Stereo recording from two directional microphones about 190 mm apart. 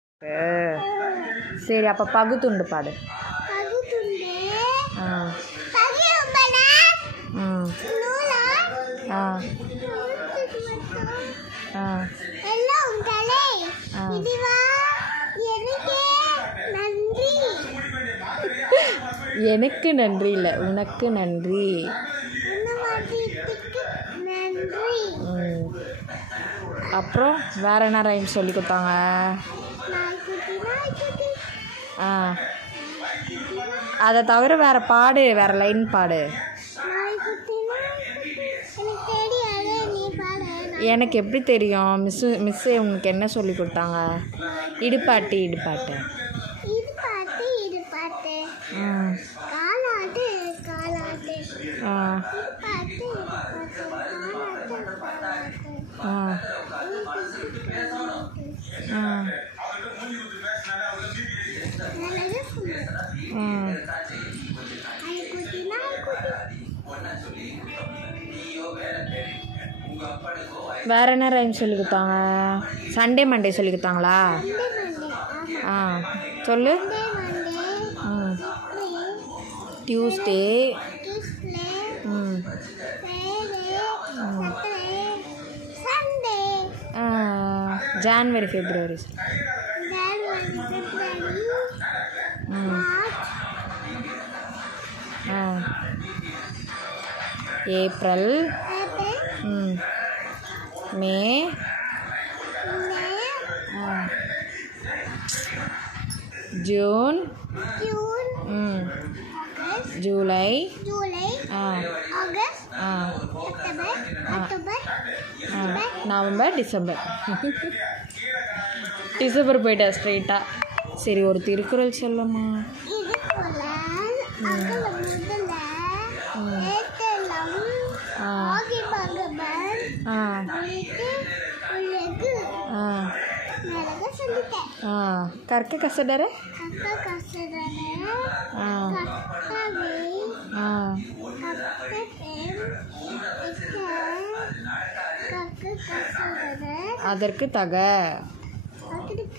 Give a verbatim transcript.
சரி, அப்போ பகுத்துண்டு பாடு. ஆ ஆ ஆ எனக்கு நன்றி இல்லை, உனக்கு நன்றி. அப்புறம் வேற என்ன ரைம் சொல்லி கொடுத்தாங்க? ஆ அதை தவிர வேற பாடு, வேற லைன் பாடு. எனக்கு எப்படி தெரியும்? மிஸ்ஸு மிஸ்ஸு உனக்கு என்ன சொல்லி கொடுத்தாங்க? இடுப்பாட்டு இடுப்பாட்டு ம் ஆ ஆ வேற என்ன ரைம் சொல்லி கொடுத்தாங்க? சண்டே மண்டே சொல்லி கொடுத்தாங்களா? ஆ சொல்லு. ம் டியூஸ்டே ம் ஜான்வரி ஃபெப்ரவரி ம் ஆ ஏப்ரல் ம் மே ஜூன் ம் ஜூலை ஆ ஆ நவம்பர் டிசம்பர் டிசம்பர் போயிட்டா ஸ்ட்ரெயிட்டாக. சரி, ஒரு திருக்குறள் சொல்லுமா? கற்க கசடர அதற்கு தக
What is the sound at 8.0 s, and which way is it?
Babbling, 15° right (ahead or behind).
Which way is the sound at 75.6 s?
30° right (ahead or behind).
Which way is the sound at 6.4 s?
40° right (ahead or behind).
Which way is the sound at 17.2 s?
60° right (ahead or behind).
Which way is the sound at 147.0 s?
30° right (ahead or behind).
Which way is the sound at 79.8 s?
35° right (ahead or behind).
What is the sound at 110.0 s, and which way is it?
Speech, 35° right (ahead or behind).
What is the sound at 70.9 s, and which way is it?
Speech, 30° right (ahead or behind).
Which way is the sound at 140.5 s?
35° right (ahead or behind).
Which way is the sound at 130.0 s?
20° right (ahead or behind).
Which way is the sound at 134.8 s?
30° right (ahead or behind).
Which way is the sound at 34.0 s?
25° right (ahead or behind).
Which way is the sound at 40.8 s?
35° right (ahead or behind).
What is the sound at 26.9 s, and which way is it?
Speech, 30° right (ahead or behind).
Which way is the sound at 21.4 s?
15° right (ahead or behind).